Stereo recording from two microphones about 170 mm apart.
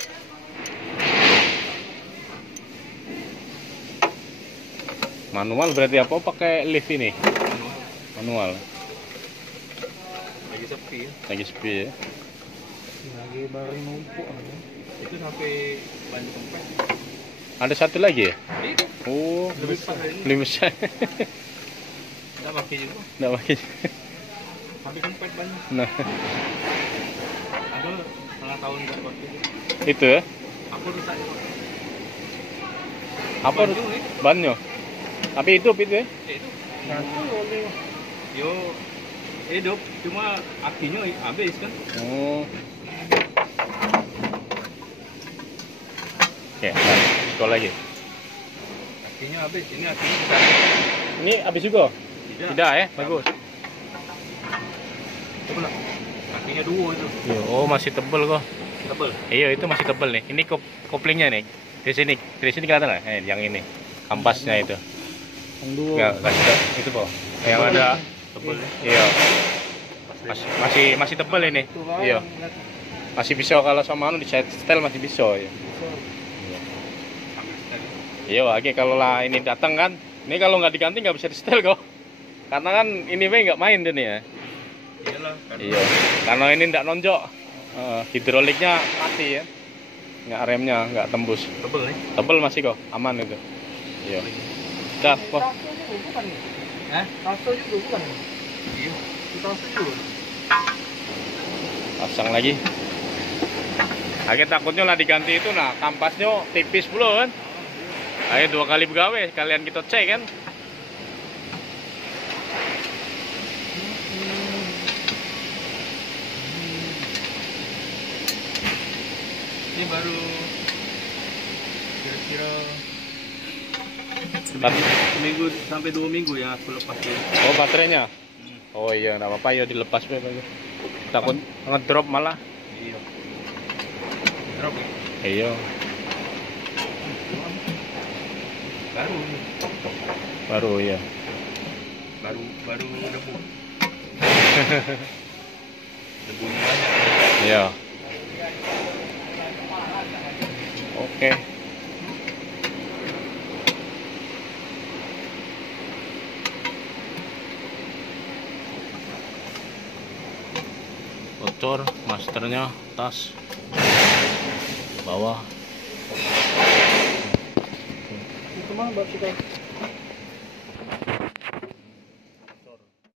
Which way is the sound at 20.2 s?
Centre (ahead or behind).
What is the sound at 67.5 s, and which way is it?
Speech, 10° left (ahead or behind).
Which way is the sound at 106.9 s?
10° left (ahead or behind).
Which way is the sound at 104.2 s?
15° left (ahead or behind).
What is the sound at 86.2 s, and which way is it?
Speech, centre (ahead or behind).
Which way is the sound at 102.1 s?
Centre (ahead or behind).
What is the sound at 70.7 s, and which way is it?
Speech, 5° left (ahead or behind).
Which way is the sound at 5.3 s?
Centre (ahead or behind).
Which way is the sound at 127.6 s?
30° left (ahead or behind).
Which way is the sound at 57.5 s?
Centre (ahead or behind).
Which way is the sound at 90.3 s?
Centre (ahead or behind).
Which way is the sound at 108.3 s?
5° left (ahead or behind).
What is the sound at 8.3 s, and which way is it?
Speech, centre (ahead or behind).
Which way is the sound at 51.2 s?
30° right (ahead or behind).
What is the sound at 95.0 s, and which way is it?
Speech, 5° left (ahead or behind).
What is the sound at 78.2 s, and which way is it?
Speech, 5° left (ahead or behind).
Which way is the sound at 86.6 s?
Centre (ahead or behind).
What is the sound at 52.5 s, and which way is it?
Speech, centre (ahead or behind).